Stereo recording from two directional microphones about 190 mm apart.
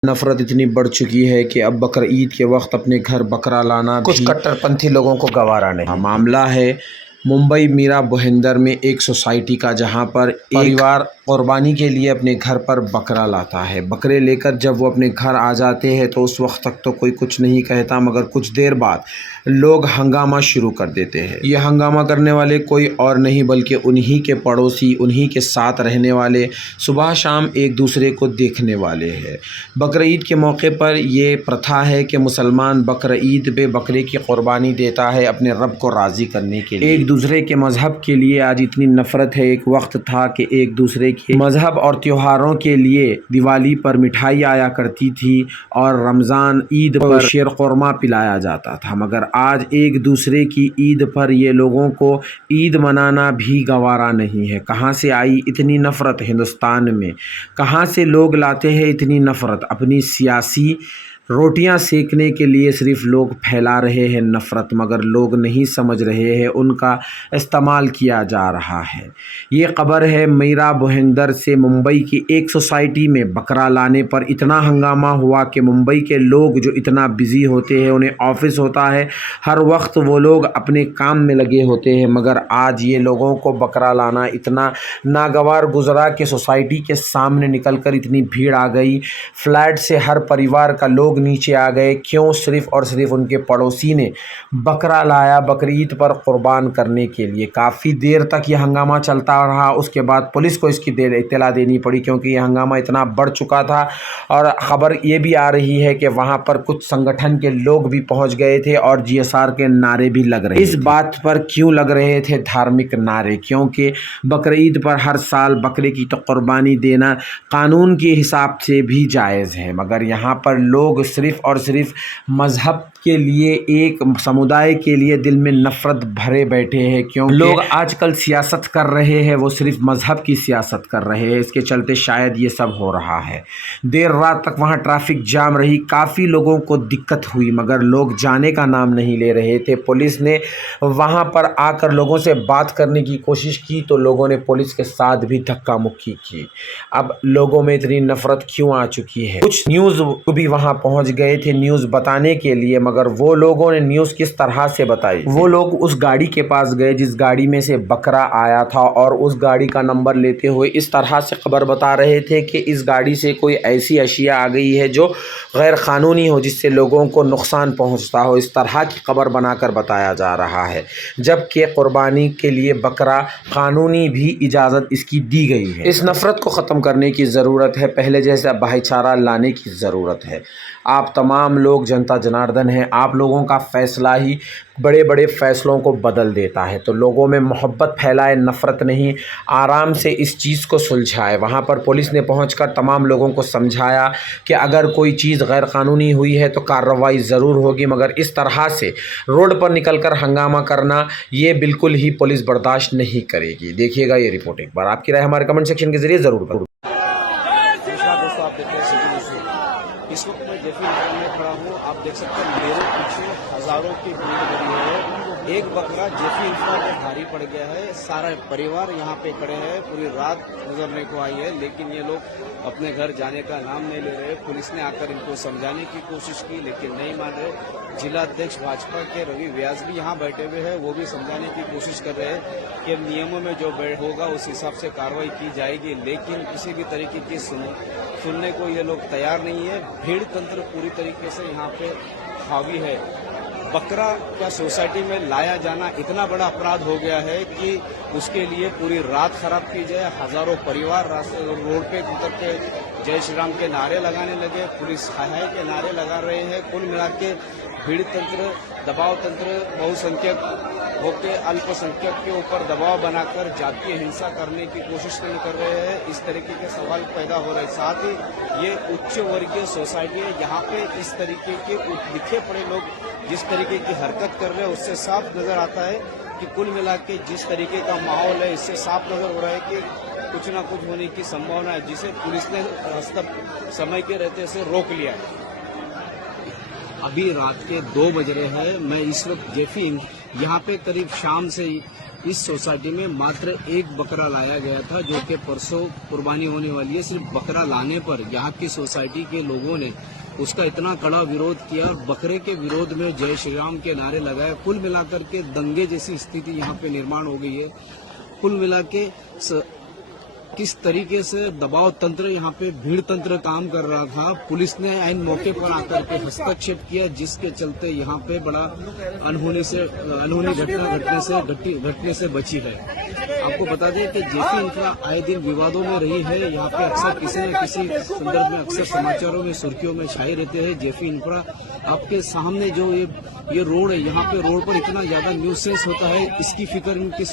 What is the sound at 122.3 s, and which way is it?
Speech, 20° left (ahead or behind).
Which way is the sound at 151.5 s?
Centre (ahead or behind).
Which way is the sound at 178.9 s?
10° right (ahead or behind).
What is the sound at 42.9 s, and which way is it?
Speech, 40° left (ahead or behind).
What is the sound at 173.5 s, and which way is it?
Speech, 10° right (ahead or behind).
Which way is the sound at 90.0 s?
10° left (ahead or behind).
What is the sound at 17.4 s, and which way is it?
Speech, 10° right (ahead or behind).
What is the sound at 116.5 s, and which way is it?
Speech, 5° right (ahead or behind).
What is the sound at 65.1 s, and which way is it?
Speech, 15° left (ahead or behind).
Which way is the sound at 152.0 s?
5° right (ahead or behind).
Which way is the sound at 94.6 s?
5° right (ahead or behind).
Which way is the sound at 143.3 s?
25° left (ahead or behind).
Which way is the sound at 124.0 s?
15° left (ahead or behind).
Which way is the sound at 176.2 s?
5° right (ahead or behind).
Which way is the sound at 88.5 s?
10° right (ahead or behind).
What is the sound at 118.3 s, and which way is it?
Speech, 5° right (ahead or behind).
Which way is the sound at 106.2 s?
5° left (ahead or behind).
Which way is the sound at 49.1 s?
10° right (ahead or behind).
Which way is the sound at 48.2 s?
10° left (ahead or behind).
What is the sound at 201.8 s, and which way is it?
Speech, 5° left (ahead or behind).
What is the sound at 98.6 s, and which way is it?
Speech, 5° left (ahead or behind).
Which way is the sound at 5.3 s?
5° right (ahead or behind).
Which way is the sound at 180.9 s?
10° right (ahead or behind).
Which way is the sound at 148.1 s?
10° left (ahead or behind).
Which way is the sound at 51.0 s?
5° right (ahead or behind).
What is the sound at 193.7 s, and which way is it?
A man's voice, 20° right (ahead or behind).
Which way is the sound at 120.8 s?
15° left (ahead or behind).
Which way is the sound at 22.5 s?
5° right (ahead or behind).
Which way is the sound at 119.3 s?
5° right (ahead or behind).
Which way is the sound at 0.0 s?
5° right (ahead or behind).